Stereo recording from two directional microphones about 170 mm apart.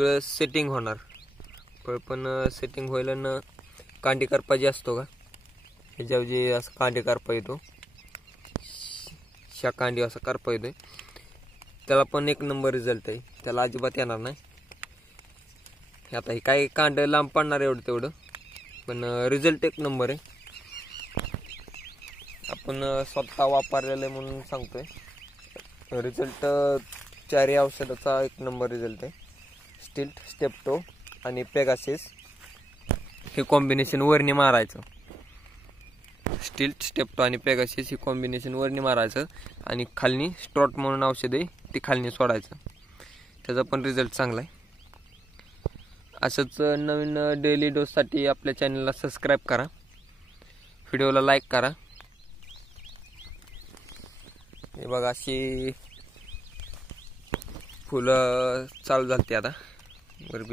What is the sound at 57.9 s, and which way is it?
Speech, 10° left (ahead or behind).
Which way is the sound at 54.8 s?
15° left (ahead or behind).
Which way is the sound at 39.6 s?
5° left (ahead or behind).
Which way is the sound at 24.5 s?
15° left (ahead or behind).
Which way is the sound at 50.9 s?
10° left (ahead or behind).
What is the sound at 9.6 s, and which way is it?
Speech, centre (ahead or behind).